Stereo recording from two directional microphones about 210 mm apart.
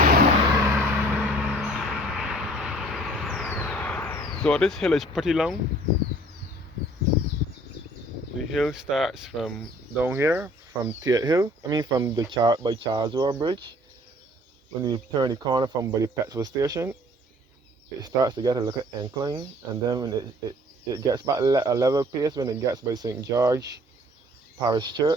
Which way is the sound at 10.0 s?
10° right (ahead or behind).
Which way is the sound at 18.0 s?
20° right (ahead or behind).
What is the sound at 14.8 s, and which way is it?
Speech, 20° right (ahead or behind).